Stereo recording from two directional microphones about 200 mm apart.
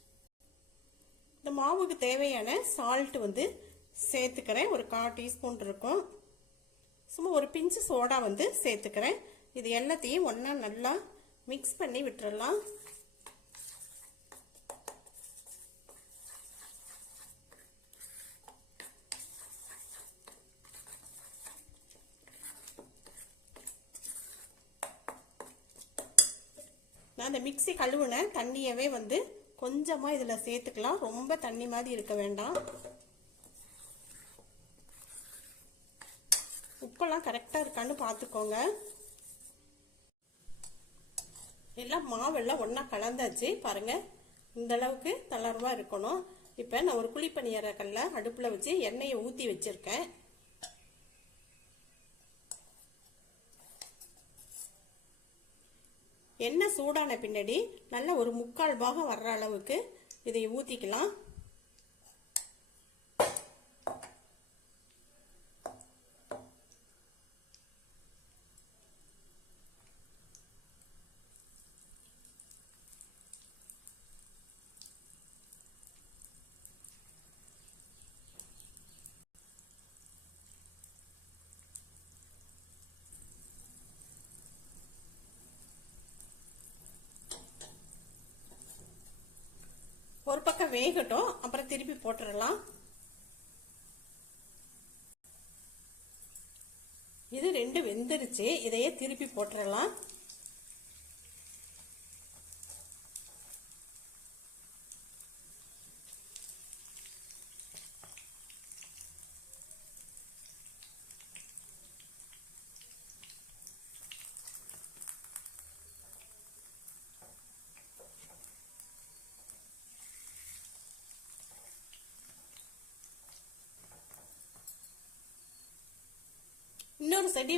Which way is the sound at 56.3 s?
35° left (ahead or behind).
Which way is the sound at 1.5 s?
25° left (ahead or behind).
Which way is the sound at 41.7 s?
30° left (ahead or behind).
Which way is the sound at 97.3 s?
25° left (ahead or behind).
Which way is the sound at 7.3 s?
30° left (ahead or behind).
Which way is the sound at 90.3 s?
30° left (ahead or behind).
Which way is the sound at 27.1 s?
30° left (ahead or behind).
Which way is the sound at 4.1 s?
40° left (ahead or behind).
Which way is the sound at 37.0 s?
35° left (ahead or behind).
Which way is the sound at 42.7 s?
25° left (ahead or behind).